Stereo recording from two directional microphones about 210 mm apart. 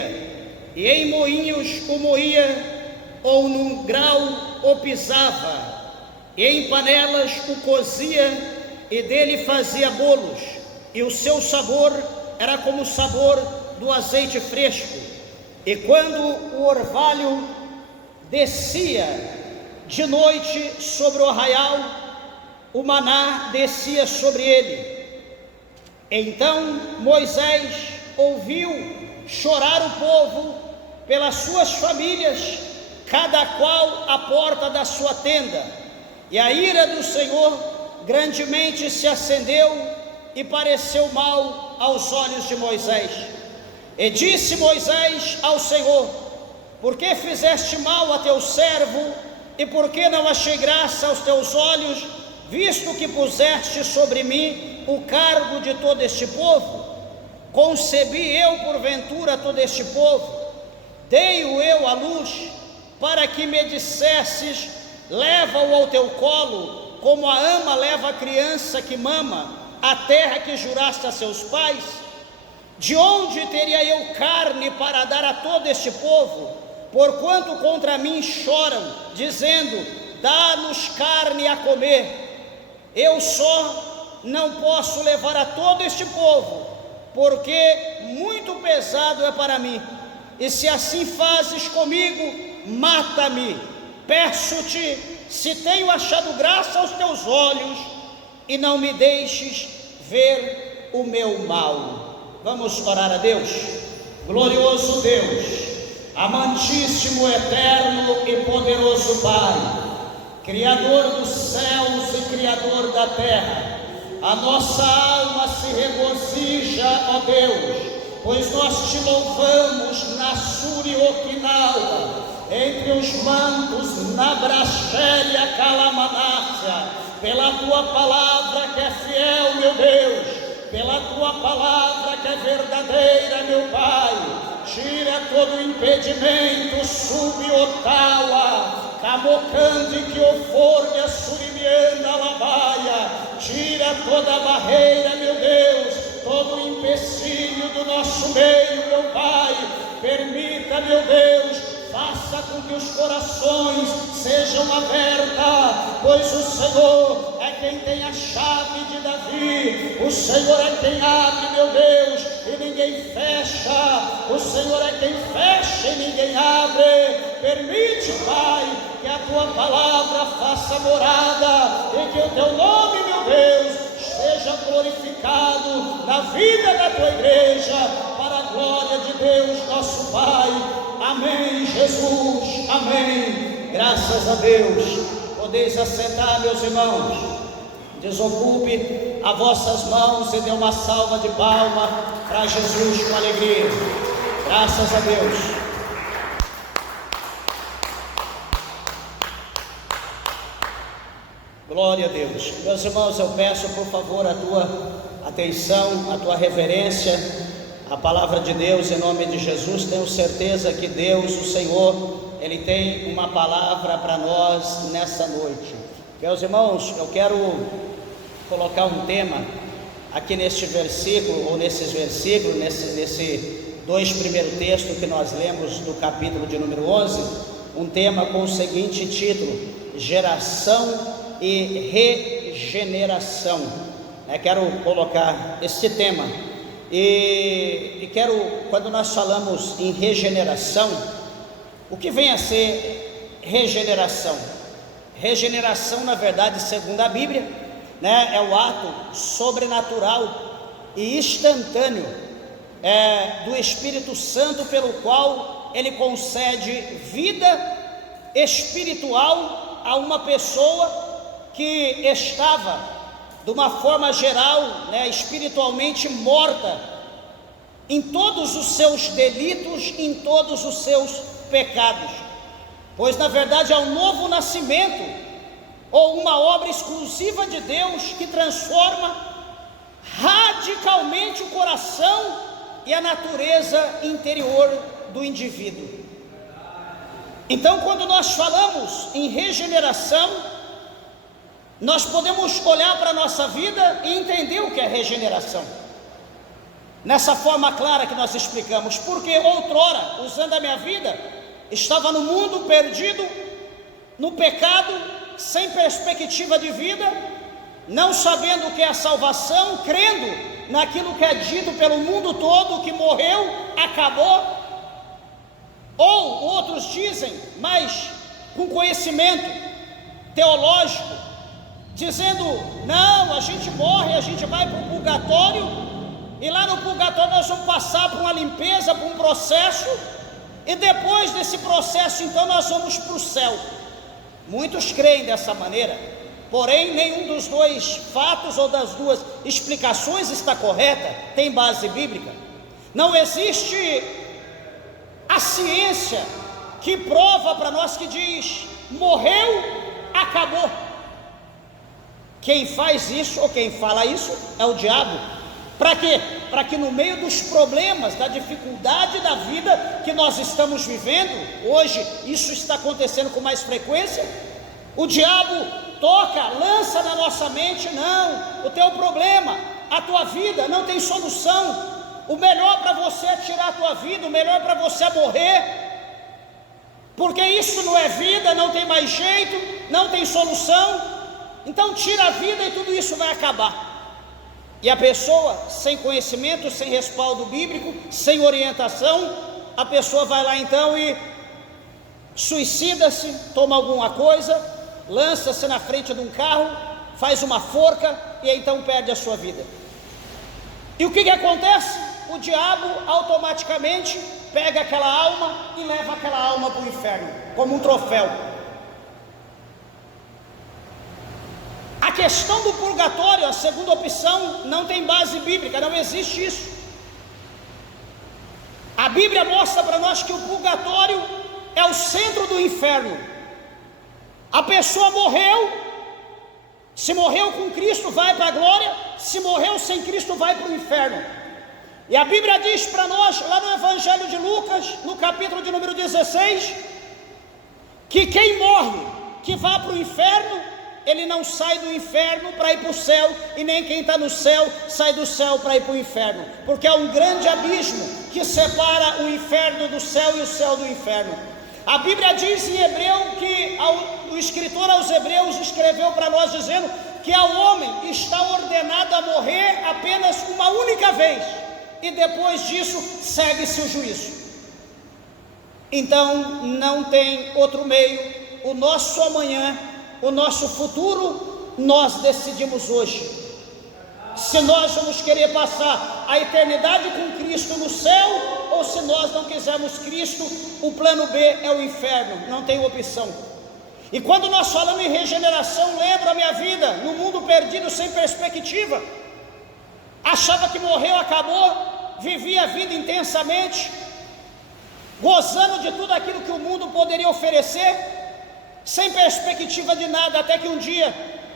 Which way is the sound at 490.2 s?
35° right (ahead or behind).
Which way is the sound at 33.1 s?
35° right (ahead or behind).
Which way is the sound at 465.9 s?
35° right (ahead or behind).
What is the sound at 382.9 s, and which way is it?
A man's voice, 30° right (ahead or behind).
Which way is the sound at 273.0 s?
35° right (ahead or behind).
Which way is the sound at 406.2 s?
25° right (ahead or behind).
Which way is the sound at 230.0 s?
30° right (ahead or behind).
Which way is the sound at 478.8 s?
30° right (ahead or behind).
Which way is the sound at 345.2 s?
35° right (ahead or behind).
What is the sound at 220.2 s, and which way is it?
A man's voice, 35° right (ahead or behind).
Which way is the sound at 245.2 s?
35° right (ahead or behind).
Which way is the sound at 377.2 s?
35° right (ahead or behind).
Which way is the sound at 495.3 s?
30° right (ahead or behind).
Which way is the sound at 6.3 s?
40° right (ahead or behind).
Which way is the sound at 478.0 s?
30° right (ahead or behind).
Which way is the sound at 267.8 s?
35° right (ahead or behind).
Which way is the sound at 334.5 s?
35° right (ahead or behind).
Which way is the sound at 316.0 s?
35° right (ahead or behind).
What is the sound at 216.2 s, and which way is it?
A man's voice, 30° right (ahead or behind).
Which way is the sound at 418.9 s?
35° right (ahead or behind).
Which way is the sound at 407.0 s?
30° right (ahead or behind).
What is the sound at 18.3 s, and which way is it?
A man's voice, 30° right (ahead or behind).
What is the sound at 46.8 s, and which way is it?
A man's voice, 35° right (ahead or behind).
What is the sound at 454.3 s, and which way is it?
A man's voice, 30° right (ahead or behind).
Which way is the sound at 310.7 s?
35° right (ahead or behind).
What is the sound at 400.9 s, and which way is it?
A man's voice, 30° right (ahead or behind).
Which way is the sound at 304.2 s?
35° right (ahead or behind).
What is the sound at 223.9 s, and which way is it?
A man's voice, 30° right (ahead or behind).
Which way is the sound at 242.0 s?
35° right (ahead or behind).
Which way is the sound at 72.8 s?
35° right (ahead or behind).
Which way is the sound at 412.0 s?
35° right (ahead or behind).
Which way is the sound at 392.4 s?
30° right (ahead or behind).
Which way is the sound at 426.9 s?
30° right (ahead or behind).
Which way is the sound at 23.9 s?
30° right (ahead or behind).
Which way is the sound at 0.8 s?
40° right (ahead or behind).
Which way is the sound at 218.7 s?
35° right (ahead or behind).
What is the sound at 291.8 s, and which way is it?
A man's voice, 35° right (ahead or behind).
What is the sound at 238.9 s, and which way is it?
A man's voice, 30° right (ahead or behind).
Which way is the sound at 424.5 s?
30° right (ahead or behind).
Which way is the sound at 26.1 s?
30° right (ahead or behind).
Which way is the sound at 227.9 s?
30° right (ahead or behind).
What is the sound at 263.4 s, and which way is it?
A woman's voice, 30° right (ahead or behind).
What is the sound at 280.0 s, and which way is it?
A woman's voice, 35° right (ahead or behind).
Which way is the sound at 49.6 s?
35° right (ahead or behind).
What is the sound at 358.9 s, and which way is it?
A man's voice, 30° right (ahead or behind).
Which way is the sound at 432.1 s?
30° right (ahead or behind).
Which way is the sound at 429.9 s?
30° right (ahead or behind).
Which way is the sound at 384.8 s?
30° right (ahead or behind).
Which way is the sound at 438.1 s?
30° right (ahead or behind).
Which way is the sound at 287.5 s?
35° right (ahead or behind).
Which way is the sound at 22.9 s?
30° right (ahead or behind).